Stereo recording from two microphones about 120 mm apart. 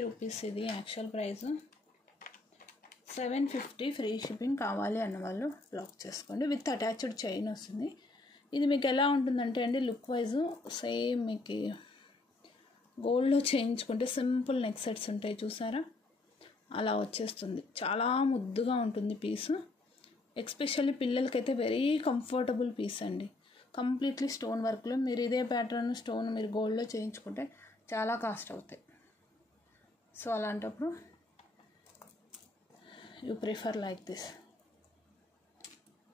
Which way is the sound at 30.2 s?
20° left (ahead or behind).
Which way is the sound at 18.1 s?
55° left (ahead or behind).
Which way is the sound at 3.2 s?
65° left (ahead or behind).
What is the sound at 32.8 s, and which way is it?
Speech, 45° left (ahead or behind).